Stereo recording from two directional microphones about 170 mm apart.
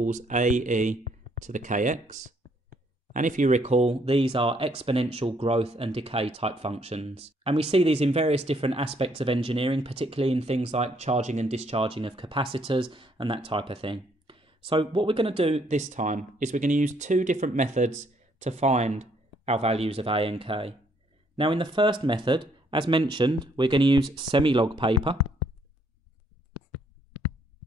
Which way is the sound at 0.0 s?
45° right (ahead or behind).